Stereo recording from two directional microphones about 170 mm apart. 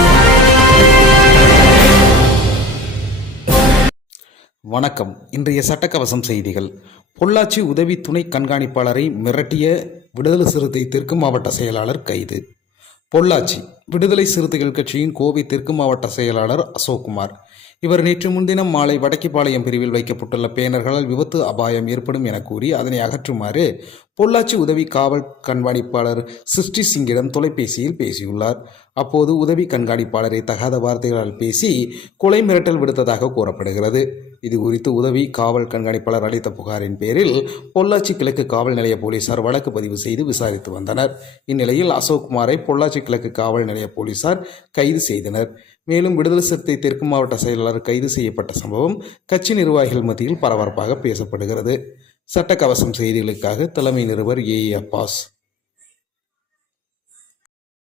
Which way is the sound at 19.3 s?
35° left (ahead or behind).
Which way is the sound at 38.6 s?
30° left (ahead or behind).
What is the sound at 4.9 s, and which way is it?
A man's voice, 40° left (ahead or behind).